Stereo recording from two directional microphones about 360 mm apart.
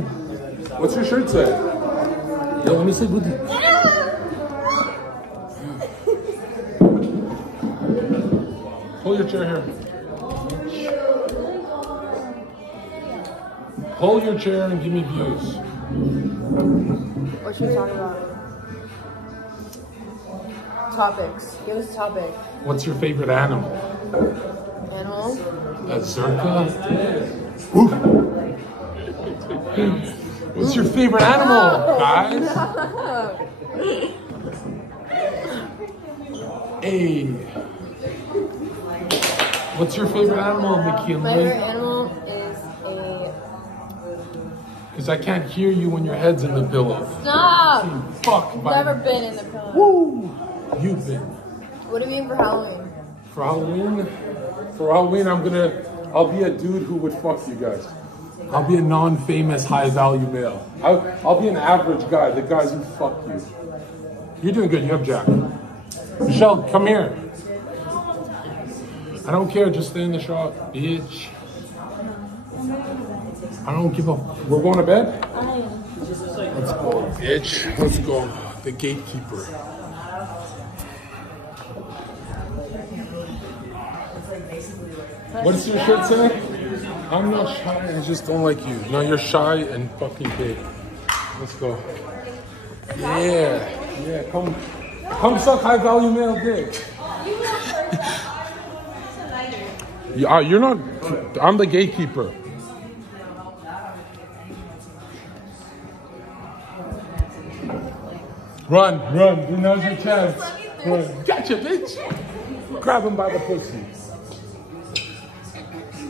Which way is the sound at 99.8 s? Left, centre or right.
Centre.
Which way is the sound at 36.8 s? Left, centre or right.
Centre.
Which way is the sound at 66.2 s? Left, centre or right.
Centre.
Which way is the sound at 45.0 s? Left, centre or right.
Centre.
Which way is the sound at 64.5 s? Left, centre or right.
Centre.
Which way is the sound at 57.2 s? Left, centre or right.
Centre.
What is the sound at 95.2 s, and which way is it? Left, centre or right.
A man's voice, centre.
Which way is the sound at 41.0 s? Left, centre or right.
Centre.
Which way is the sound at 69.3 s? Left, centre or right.
Centre.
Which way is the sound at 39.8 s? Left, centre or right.
Centre.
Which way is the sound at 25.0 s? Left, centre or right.
Centre.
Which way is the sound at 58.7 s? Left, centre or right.
Centre.